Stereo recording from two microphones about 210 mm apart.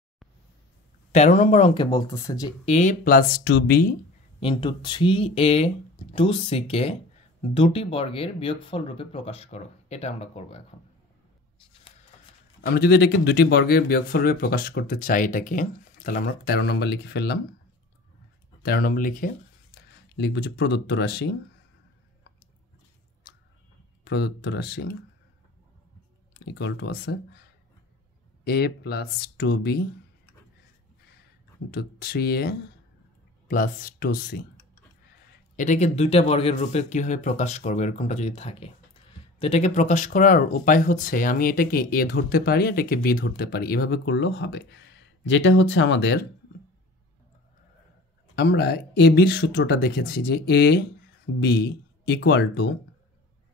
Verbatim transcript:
তেরো নম্বর অঙ্কে বলতেছে যে a plus two B into three A two C K দুটি বর্গের বিয়োগফল রূপে প্রকাশ করো। এটা আমরা করব এখন। আমরা যদি এটাকে দুটি বর্গের বিয়োগফল রূপে প্রকাশ করতে চাই এটাকে, তাহলে আমরা তেরো নম্বর লিখে ফেললাম। তেরো নম্বর লিখে লিখব যে প্রদত্ত রাশি প্রদত্ত রাশি ইকুয়াল টু আছে a plus two B into three A plus two C. এটাকে দুইটা বর্গের রূপে কীভাবে প্রকাশ করবো এরকমটা যদি থাকে, তো এটাকে প্রকাশ করার উপায় হচ্ছে আমি এটাকে এ ধরতে পারি, এটাকে বি ধরতে পারি, এভাবে করলেও হবে। যেটা হচ্ছে আমাদের আমরা এ বির সূত্রটা দেখেছি যে এ বি ইকুয়াল টু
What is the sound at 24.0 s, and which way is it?
Speech, 55° left (ahead or behind).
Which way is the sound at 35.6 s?
40° left (ahead or behind).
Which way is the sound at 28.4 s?
50° left (ahead or behind).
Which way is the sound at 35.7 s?
30° left (ahead or behind).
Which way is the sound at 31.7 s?
50° left (ahead or behind).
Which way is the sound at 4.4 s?
25° left (ahead or behind).